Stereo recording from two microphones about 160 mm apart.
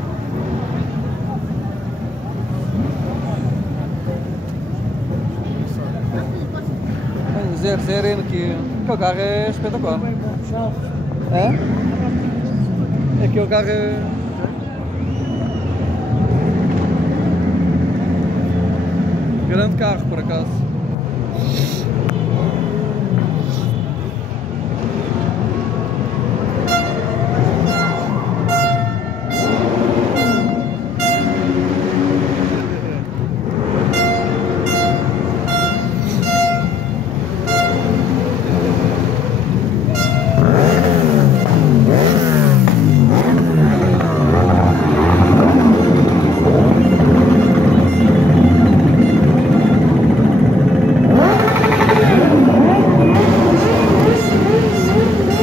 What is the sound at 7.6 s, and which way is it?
Speech, 10° right (ahead or behind).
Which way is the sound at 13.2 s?
60° right (ahead or behind).